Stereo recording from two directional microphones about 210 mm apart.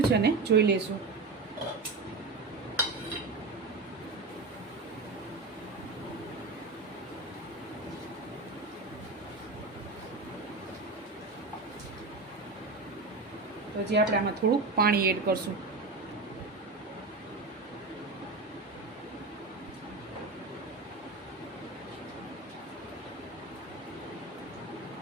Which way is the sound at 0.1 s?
50° right (ahead or behind).